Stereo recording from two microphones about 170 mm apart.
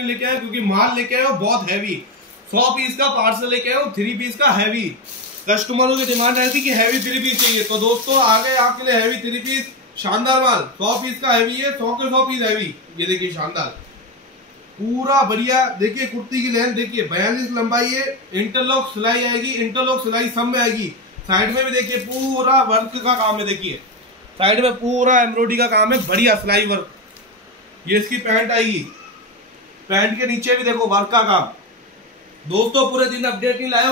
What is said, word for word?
लेके आया क्योंकि माल लेके आया बहुत हैवी, सौ पीस का पार्सल लेके आया थ्री पीस का हैवी। कस्टमरों की डिमांड ऐसी कि हैवी थ्री पीस चाहिए, तो दोस्तों आ गए आपके लिए हैवी थ्री पीस, शानदार माल। सौ पीस का हैवी है, सौ के सौ पीस हैवी। ये देखिए शानदार पूरा बढ़िया। देखिए कुर्ती की लेंथ देखिए बयालीस लंबाई है, इंटरलॉक सिलाई आएगी, इंटरलॉक सिलाई सब में आएगी। साइड में भी देखिए पूरा वर्क का काम है, देखिए साइड में पूरा एम्ब्रॉयडरी का काम है, बढ़िया सिलाई वर्क। ये इसकी पैंट आएगी, पैंट के नीचे भी देखो वर्क का काम। दोस्तों पूरे दिन अपडेट नहीं लाया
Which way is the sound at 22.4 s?
35° right (ahead or behind).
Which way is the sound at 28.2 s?
40° right (ahead or behind).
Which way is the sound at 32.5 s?
30° right (ahead or behind).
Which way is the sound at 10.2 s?
30° right (ahead or behind).